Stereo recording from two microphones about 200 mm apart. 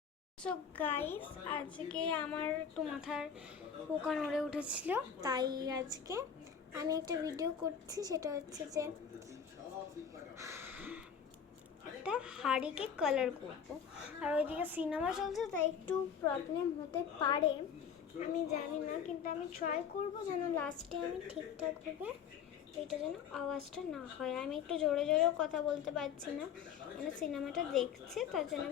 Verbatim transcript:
So guys, আজকে আমার একটু মাথার পোকা নড়ে উঠেছিল, তাই আজকে আমি একটা ভিডিও করছি। সেটা হচ্ছে যে একটা হাড়িকে কালার করবো, আর ওইদিকে সিনেমা চলছে, তাই একটু প্রবলেম হতে পারে, আমি জানি না, কিন্তু আমি ট্রাই করবো যেন লাস্টে আমি ঠিকঠাকভাবে এটা যেন আওয়াজটা না হয়। আমি একটু জোরে জোরেও কথা বলতে পারছি না, মানে সিনেমাটা দেখছি, তার জন্য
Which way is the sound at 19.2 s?
40° left (ahead or behind).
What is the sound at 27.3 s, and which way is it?
A woman's voice, centre (ahead or behind).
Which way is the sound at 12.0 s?
5° right (ahead or behind).